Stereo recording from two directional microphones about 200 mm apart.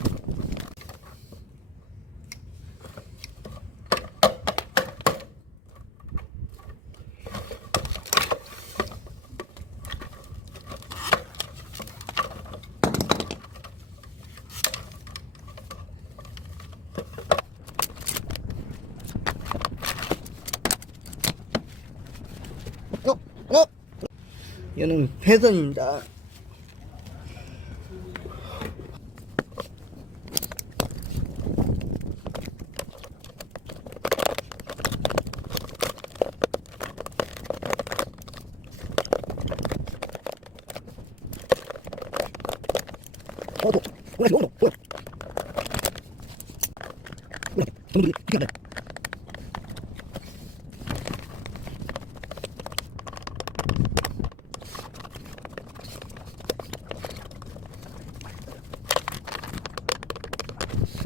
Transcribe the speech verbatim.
이거는 배선입니다. 어도 뭐야 어도 뭐야 뭐야 동물이 이렇게 한다.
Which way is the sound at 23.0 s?
25° right (ahead or behind).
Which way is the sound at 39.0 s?
Centre (ahead or behind).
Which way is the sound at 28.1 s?
25° right (ahead or behind).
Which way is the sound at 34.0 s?
Centre (ahead or behind).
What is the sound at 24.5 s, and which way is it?
A man's voice, 40° right (ahead or behind).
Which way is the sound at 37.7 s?
10° left (ahead or behind).